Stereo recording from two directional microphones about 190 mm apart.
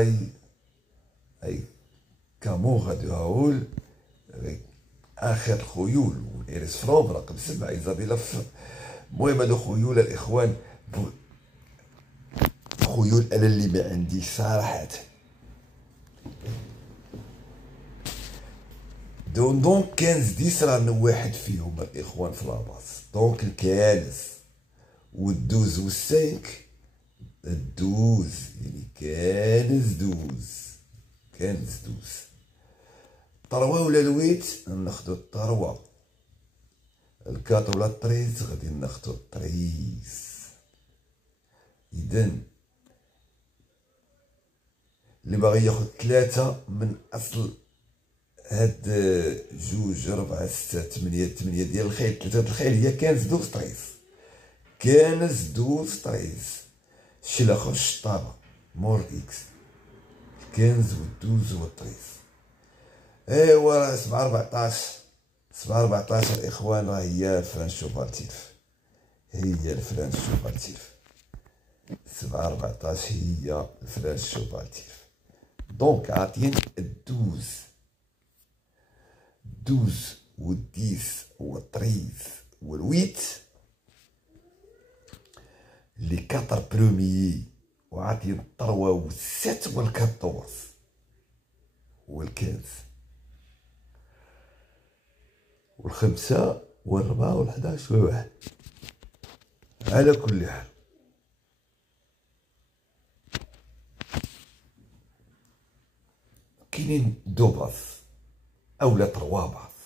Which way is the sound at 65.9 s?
15° left (ahead or behind).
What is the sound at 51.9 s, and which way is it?
Speech, 15° left (ahead or behind).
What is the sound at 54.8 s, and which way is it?
Speech, 15° left (ahead or behind).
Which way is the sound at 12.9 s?
Centre (ahead or behind).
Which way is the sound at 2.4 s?
5° left (ahead or behind).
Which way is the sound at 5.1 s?
5° left (ahead or behind).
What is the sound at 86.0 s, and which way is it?
Speech, centre (ahead or behind).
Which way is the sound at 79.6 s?
Centre (ahead or behind).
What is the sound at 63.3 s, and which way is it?
Speech, 20° left (ahead or behind).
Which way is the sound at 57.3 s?
10° left (ahead or behind).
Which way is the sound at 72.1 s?
10° left (ahead or behind).